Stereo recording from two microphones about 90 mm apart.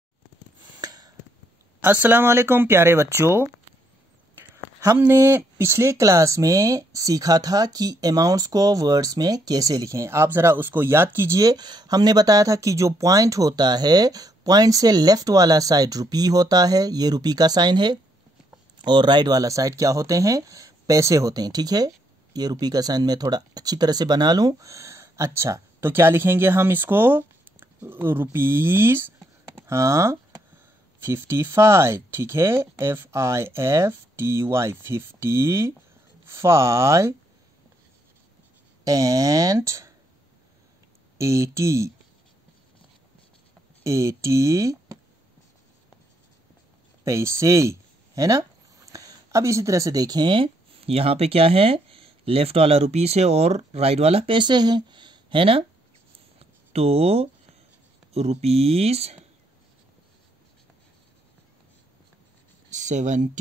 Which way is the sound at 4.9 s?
30° right (ahead or behind).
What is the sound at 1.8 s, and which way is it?
Speech, 20° right (ahead or behind).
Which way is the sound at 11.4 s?
50° right (ahead or behind).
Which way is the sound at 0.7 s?
45° right (ahead or behind).